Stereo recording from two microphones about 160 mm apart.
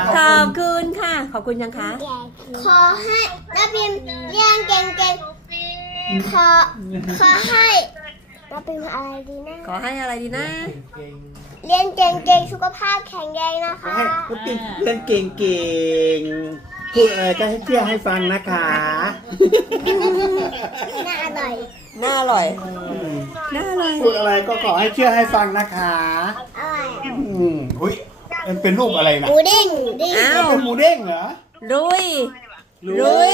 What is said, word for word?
ขอบคุณค่ะขอบคุณยังคะขอให้น้าพิมเรียนเก่งๆขอขอให้น้าพิมอะไรดีนะขอให้อะไรดีนะเรียนเก่งๆสุขภาพแข็งแรงนะคะให้น้าพิมเรียนเก่งๆพูดอะไรก็ให้เชื่อให้ฟังนะคะน่าอร่อยน่าอร่อยน่าอร่อยพูดอะไรก็ขอให้เชื่อให้ฟังนะคะอร่อยอืมอุ้ยมันเป็นรูปอะไรนะหมูเด้งอ้าวเป็นหมูเด้งเหรอลุยลุย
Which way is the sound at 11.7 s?
15° left (ahead or behind).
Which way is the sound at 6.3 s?
90° left.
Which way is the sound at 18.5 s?
20° left (ahead or behind).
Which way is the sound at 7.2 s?
35° left (ahead or behind).